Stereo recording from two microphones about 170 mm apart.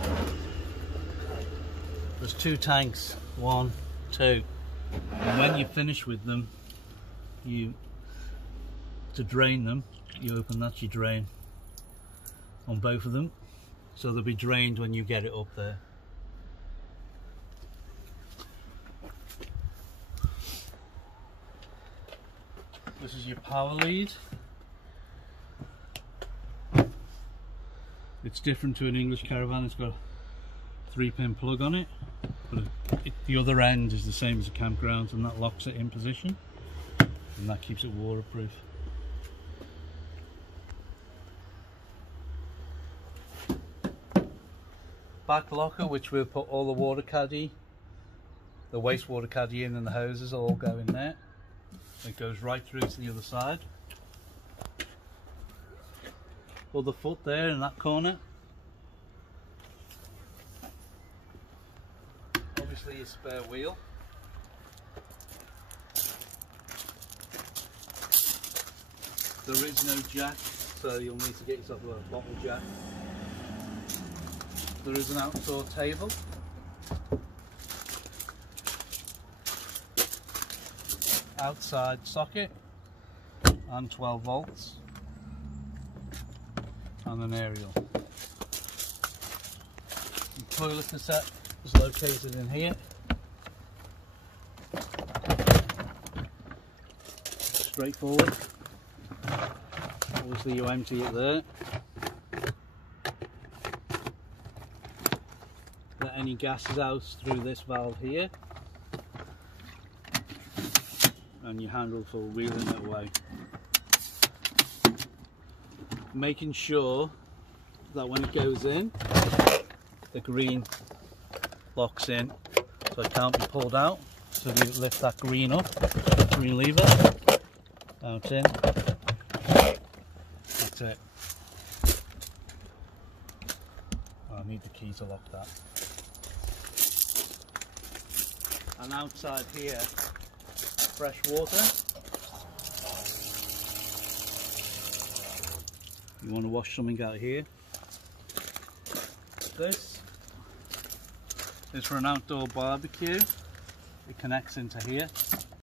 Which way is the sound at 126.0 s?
45° left (ahead or behind).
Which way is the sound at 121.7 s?
5° right (ahead or behind).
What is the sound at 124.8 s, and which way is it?
Speech, 25° left (ahead or behind).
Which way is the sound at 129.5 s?
10° left (ahead or behind).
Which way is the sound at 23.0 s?
25° left (ahead or behind).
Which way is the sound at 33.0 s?
50° left (ahead or behind).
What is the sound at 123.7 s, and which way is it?
Speech, 15° right (ahead or behind).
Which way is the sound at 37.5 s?
45° left (ahead or behind).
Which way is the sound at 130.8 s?
50° left (ahead or behind).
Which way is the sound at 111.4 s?
35° left (ahead or behind).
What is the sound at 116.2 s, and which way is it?
Speech, 35° left (ahead or behind).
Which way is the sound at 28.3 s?
70° left (ahead or behind).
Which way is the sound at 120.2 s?
30° right (ahead or behind).